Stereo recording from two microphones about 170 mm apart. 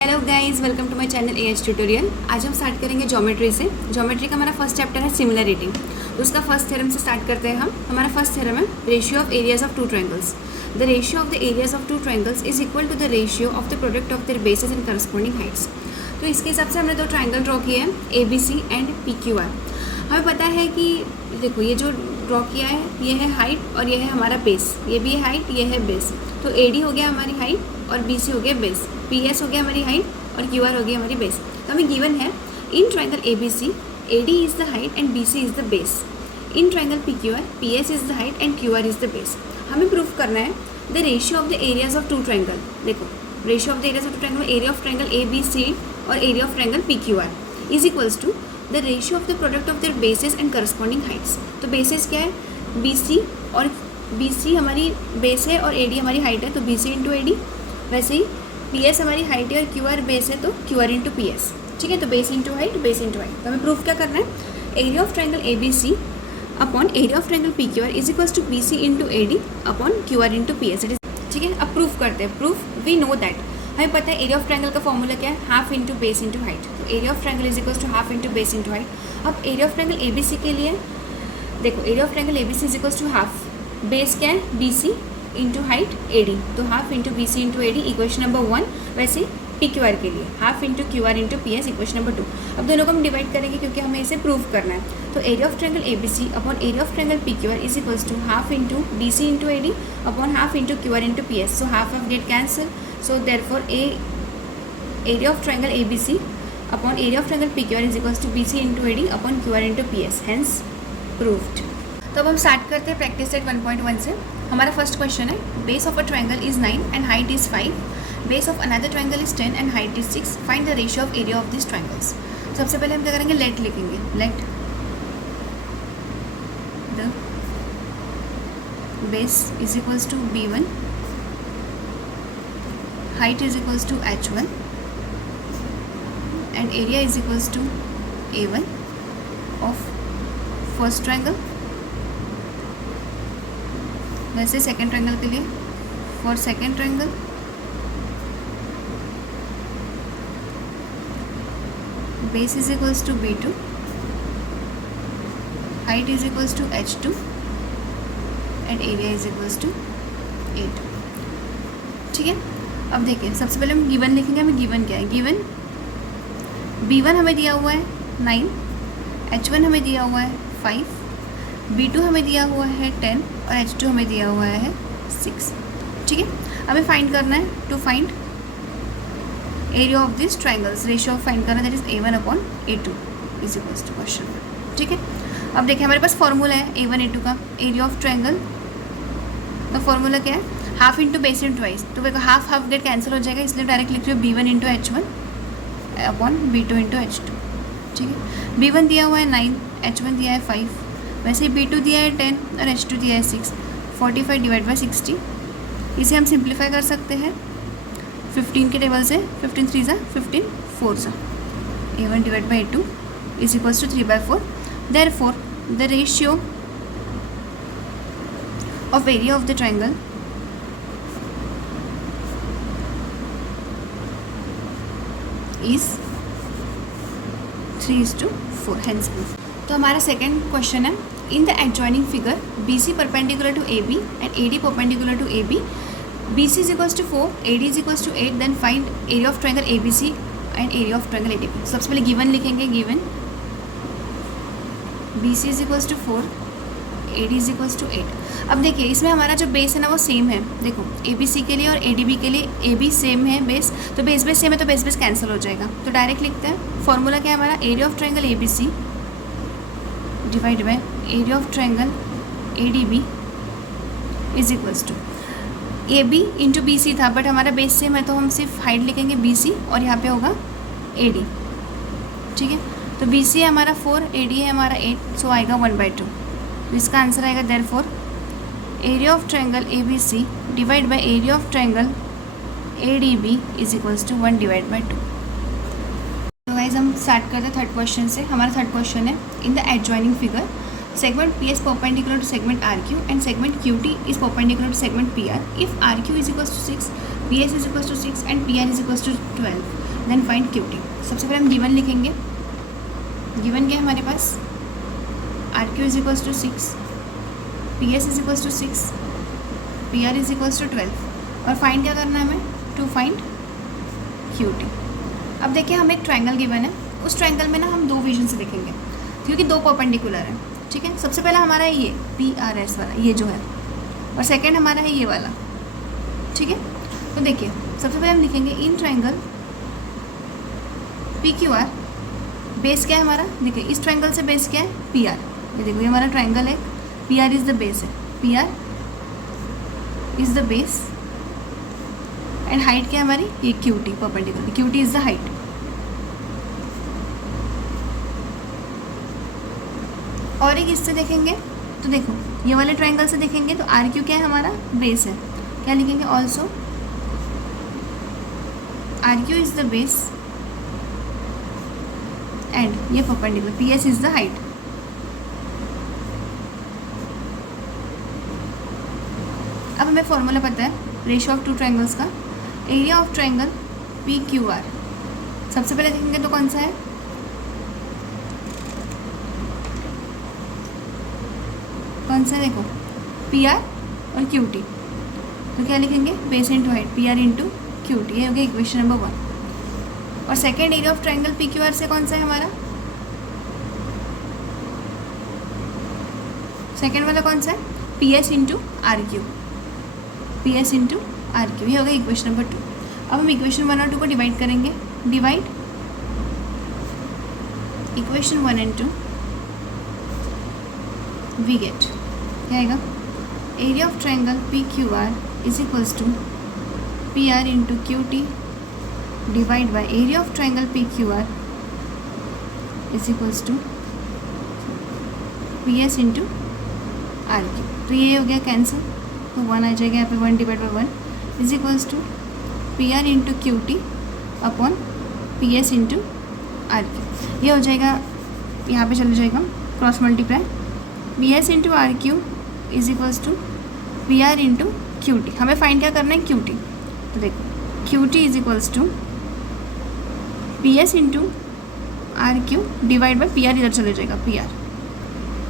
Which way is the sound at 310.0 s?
60° right (ahead or behind).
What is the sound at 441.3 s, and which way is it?
A woman's voice, 80° right.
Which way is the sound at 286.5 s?
40° right (ahead or behind).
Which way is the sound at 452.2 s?
85° right.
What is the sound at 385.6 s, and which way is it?
A woman's voice, 60° right (ahead or behind).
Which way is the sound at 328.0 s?
60° right (ahead or behind).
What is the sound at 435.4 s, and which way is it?
Speech, 50° right (ahead or behind).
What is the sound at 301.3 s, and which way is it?
A woman's voice, 55° right (ahead or behind).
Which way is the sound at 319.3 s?
65° right (ahead or behind).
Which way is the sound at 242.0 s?
60° right (ahead or behind).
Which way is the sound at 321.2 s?
60° right (ahead or behind).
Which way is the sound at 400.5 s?
55° right (ahead or behind).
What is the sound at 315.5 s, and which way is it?
A woman's voice, 60° right (ahead or behind).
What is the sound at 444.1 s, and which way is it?
A woman's voice, 70° right (ahead or behind).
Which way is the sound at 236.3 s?
55° right (ahead or behind).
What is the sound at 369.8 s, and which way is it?
A woman's voice, 60° right (ahead or behind).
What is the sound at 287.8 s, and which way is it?
A woman's voice, 40° right (ahead or behind).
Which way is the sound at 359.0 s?
55° right (ahead or behind).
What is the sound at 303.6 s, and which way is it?
A woman's voice, 60° right (ahead or behind).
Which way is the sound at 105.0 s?
45° right (ahead or behind).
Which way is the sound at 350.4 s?
55° right (ahead or behind).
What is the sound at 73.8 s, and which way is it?
A woman's voice, 40° right (ahead or behind).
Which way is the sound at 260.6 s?
70° right (ahead or behind).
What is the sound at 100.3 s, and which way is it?
A woman's voice, 50° right (ahead or behind).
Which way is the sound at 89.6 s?
40° right (ahead or behind).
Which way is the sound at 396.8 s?
55° right (ahead or behind).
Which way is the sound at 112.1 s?
70° right (ahead or behind).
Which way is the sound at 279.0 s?
80° right.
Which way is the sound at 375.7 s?
60° right (ahead or behind).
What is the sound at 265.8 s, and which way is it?
A woman's voice, 65° right (ahead or behind).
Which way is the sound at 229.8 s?
45° right (ahead or behind).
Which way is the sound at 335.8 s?
60° right (ahead or behind).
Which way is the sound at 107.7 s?
50° right (ahead or behind).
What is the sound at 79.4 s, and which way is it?
A woman's voice, 40° right (ahead or behind).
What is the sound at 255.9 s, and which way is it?
A woman's voice, 65° right (ahead or behind).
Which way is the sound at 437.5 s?
65° right (ahead or behind).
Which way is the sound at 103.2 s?
45° right (ahead or behind).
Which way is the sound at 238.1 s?
55° right (ahead or behind).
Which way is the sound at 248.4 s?
60° right (ahead or behind).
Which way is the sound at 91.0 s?
40° right (ahead or behind).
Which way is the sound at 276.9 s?
70° right (ahead or behind).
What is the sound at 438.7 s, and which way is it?
A woman's voice, 85° right.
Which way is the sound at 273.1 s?
65° right (ahead or behind).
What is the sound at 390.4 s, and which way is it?
A woman's voice, 55° right (ahead or behind).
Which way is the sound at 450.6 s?
75° right (ahead or behind).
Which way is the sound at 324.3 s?
60° right (ahead or behind).